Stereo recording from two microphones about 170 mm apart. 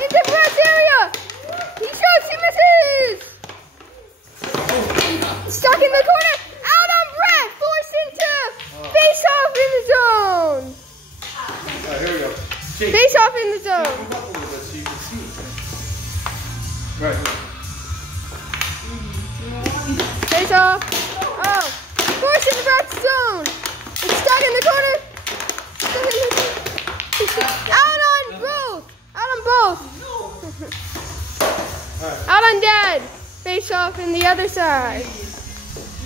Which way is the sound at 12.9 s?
10° right (ahead or behind).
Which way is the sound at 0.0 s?
10° right (ahead or behind).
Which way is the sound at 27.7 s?
20° right (ahead or behind).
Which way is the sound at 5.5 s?
15° right (ahead or behind).